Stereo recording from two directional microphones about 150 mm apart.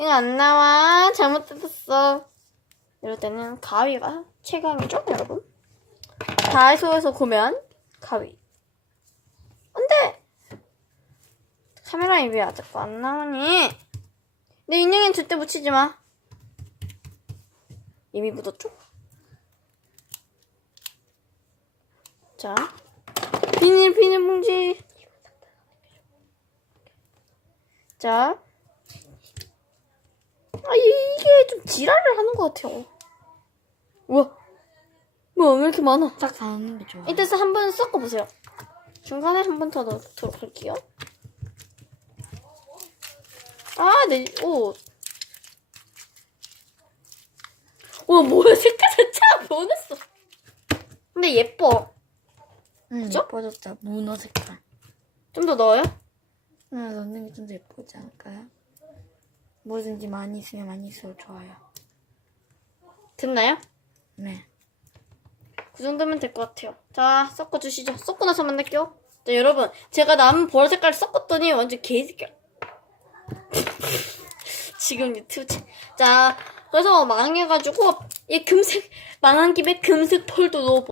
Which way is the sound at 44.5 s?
25° left (ahead or behind).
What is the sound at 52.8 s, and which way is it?
Speech, 25° right (ahead or behind).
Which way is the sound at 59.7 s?
15° right (ahead or behind).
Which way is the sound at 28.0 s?
20° left (ahead or behind).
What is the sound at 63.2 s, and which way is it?
Speech, 40° left (ahead or behind).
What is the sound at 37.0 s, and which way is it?
A woman's voice, 30° left (ahead or behind).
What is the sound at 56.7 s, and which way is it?
Speech, 20° right (ahead or behind).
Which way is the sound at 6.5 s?
15° left (ahead or behind).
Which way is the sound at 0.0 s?
25° left (ahead or behind).